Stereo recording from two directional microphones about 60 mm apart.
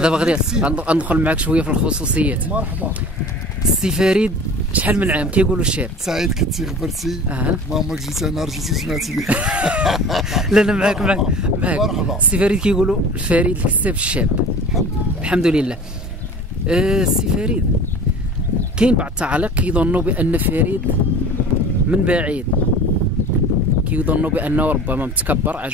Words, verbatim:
دابا غادي ندخل معاك شويه في الخصوصيات. مرحبا السي فريد، شحال من عام كيقولوا الشعر؟ سعيد كنتي غبرتي أه. ما عمرك جيتي انا رجيتي سمعتي. لا انا معاك معاك معاك مرحبا. السي فريد كيقولوا فريد الكساب الشاب. الحمد لله. السي أه فريد، كاين بعض التعاليق كيظنوا بان فريد من بعيد كيظنوا بانه ربما متكبر.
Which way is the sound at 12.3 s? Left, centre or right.
Centre.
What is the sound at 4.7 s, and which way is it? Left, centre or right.
Speech, right.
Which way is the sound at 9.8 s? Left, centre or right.
Centre.